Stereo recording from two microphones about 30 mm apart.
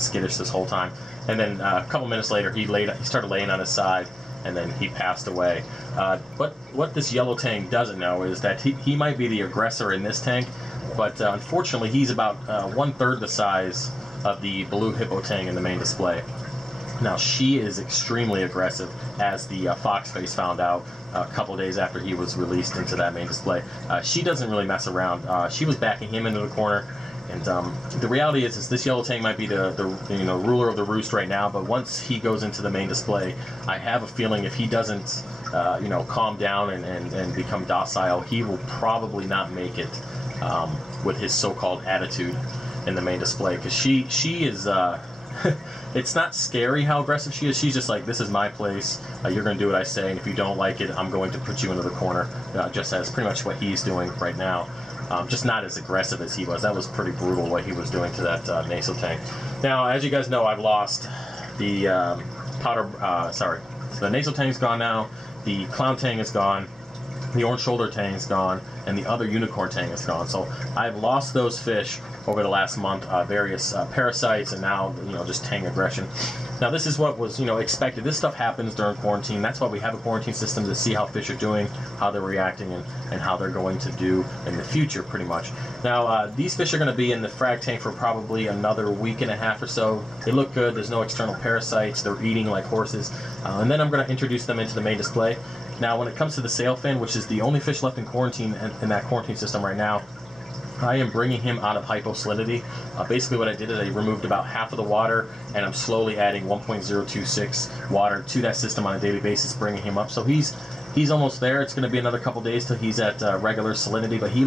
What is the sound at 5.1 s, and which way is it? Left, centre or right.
Speech, centre.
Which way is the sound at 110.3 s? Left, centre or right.
Centre.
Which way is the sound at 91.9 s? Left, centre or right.
Centre.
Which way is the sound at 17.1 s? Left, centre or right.
Centre.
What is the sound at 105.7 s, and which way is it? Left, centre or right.
Speech, centre.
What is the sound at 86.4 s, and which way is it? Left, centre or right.
Speech, centre.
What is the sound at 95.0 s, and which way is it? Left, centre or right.
Speech, centre.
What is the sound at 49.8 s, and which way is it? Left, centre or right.
Speech, centre.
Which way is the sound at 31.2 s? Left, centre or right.
Centre.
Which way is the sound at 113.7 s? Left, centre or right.
Centre.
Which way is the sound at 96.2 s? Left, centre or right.
Centre.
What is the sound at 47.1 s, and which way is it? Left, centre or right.
Speech, centre.